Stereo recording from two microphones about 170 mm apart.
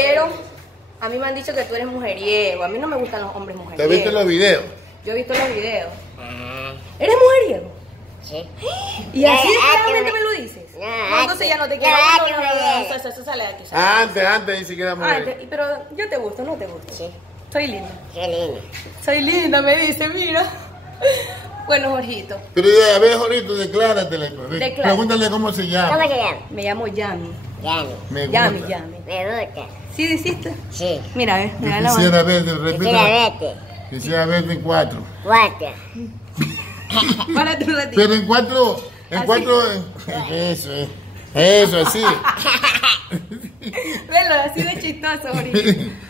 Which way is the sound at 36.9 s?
10° left (ahead or behind).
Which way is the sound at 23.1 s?
5° right (ahead or behind).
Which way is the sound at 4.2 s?
5° right (ahead or behind).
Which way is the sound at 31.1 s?
10° right (ahead or behind).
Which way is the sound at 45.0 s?
5° right (ahead or behind).